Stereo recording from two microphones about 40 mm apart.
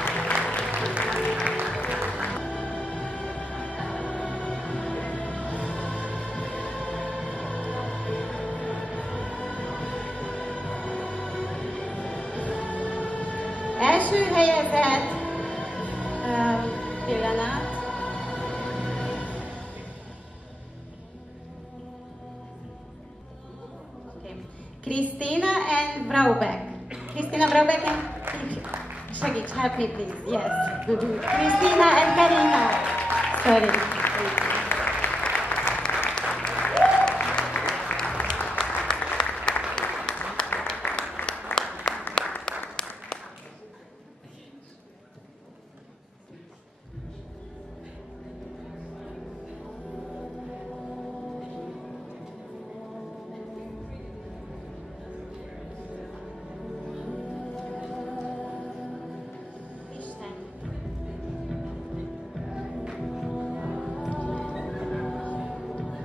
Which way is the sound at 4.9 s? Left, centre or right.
Left.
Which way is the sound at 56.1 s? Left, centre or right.
Centre.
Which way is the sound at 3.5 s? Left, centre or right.
Centre.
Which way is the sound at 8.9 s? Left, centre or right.
Left.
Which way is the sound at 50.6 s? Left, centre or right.
Centre.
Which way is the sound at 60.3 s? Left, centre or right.
Right.